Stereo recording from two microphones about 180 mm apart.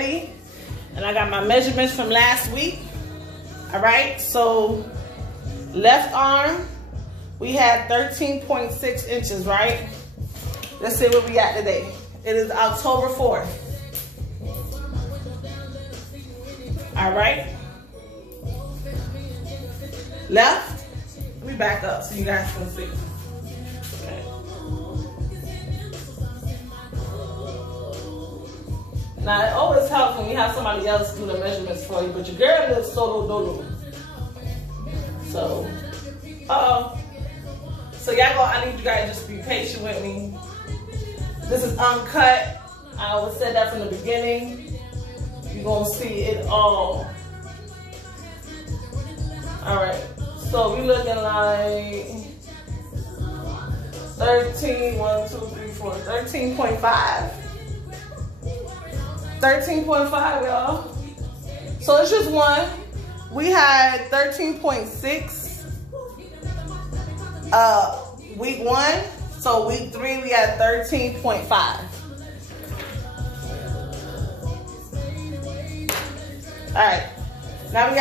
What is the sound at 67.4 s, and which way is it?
A woman's voice, 15° right (ahead or behind).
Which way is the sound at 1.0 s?
5° right (ahead or behind).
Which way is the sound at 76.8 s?
15° right (ahead or behind).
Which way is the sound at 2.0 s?
20° right (ahead or behind).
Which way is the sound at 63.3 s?
20° right (ahead or behind).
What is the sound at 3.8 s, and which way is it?
A man's voice, 15° right (ahead or behind).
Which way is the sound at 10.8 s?
20° right (ahead or behind).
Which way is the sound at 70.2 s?
15° right (ahead or behind).